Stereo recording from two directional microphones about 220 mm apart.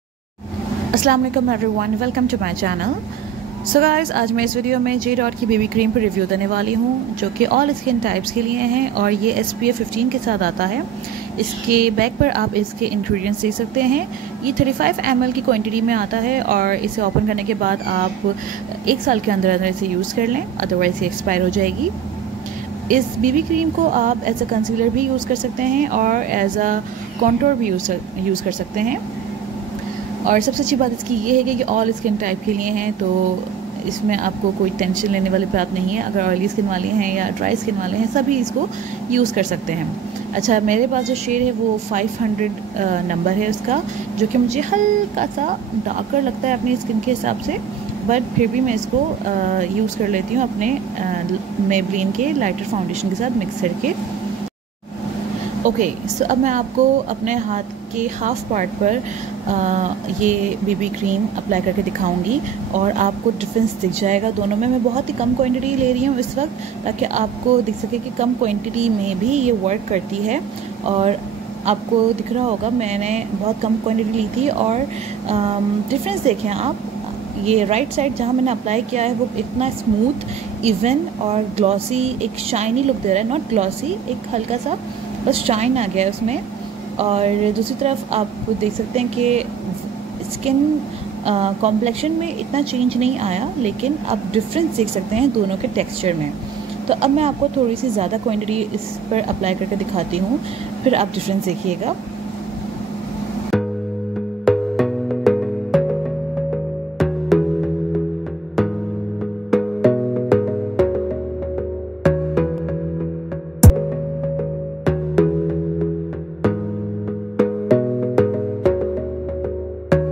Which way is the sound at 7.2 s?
40° right (ahead or behind).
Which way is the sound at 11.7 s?
40° right (ahead or behind).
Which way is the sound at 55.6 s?
35° right (ahead or behind).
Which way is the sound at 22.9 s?
35° right (ahead or behind).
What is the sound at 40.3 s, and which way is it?
A woman's voice, 35° right (ahead or behind).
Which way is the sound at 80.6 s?
30° right (ahead or behind).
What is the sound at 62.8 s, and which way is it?
Speech, 35° right (ahead or behind).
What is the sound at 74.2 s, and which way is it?
Speech, 30° right (ahead or behind).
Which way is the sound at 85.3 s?
30° right (ahead or behind).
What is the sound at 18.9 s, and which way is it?
A woman's voice, 40° right (ahead or behind).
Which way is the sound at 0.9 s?
40° right (ahead or behind).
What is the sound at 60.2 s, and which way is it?
Speech, 35° right (ahead or behind).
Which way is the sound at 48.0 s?
35° right (ahead or behind).